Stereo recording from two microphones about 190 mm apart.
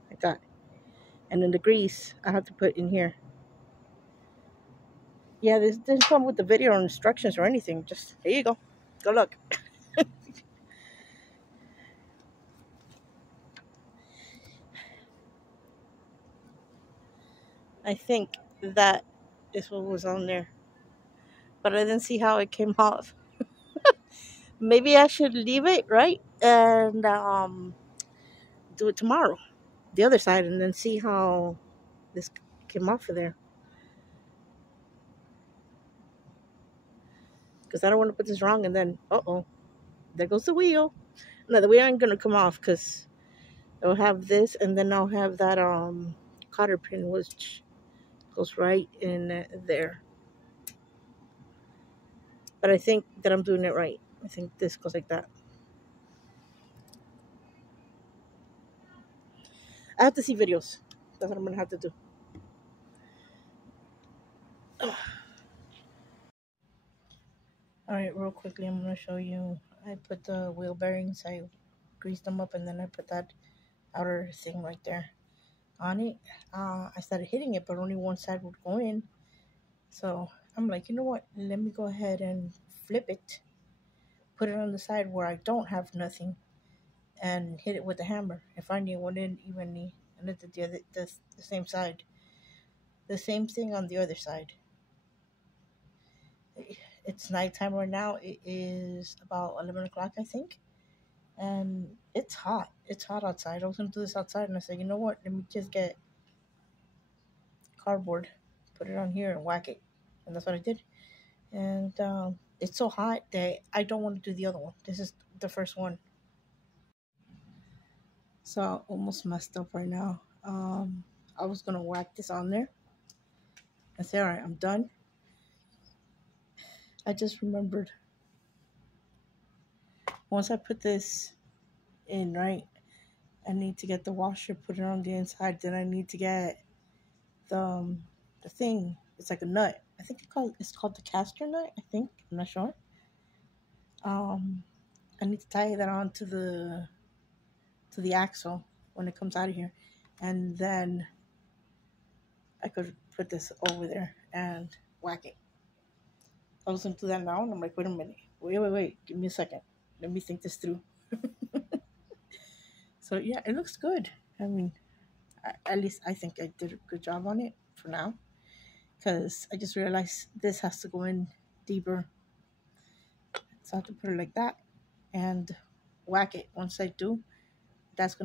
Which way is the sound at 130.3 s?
20° left (ahead or behind).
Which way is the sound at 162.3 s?
20° left (ahead or behind).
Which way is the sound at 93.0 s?
15° left (ahead or behind).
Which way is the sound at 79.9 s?
15° left (ahead or behind).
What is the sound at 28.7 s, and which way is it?
Speech, 10° left (ahead or behind).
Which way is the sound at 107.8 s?
10° left (ahead or behind).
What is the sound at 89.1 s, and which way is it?
Speech, 15° left (ahead or behind).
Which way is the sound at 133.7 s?
15° left (ahead or behind).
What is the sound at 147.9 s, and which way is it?
A woman's voice, 20° left (ahead or behind).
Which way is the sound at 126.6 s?
25° left (ahead or behind).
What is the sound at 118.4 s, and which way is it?
Speech, 20° left (ahead or behind).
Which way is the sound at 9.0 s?
10° left (ahead or behind).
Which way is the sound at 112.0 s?
15° left (ahead or behind).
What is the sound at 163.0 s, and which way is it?
A woman's voice, 25° left (ahead or behind).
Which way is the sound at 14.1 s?
25° left (ahead or behind).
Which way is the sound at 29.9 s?
10° right (ahead or behind).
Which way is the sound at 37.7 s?
20° right (ahead or behind).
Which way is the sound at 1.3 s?
15° right (ahead or behind).